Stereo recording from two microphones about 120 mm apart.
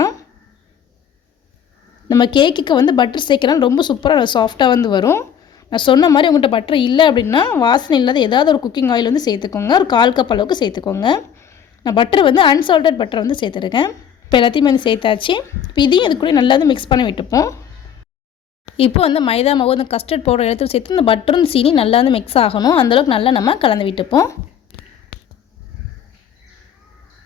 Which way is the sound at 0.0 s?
25° left (ahead or behind).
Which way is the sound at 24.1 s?
25° left (ahead or behind).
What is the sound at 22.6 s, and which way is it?
A woman's voice, 40° left (ahead or behind).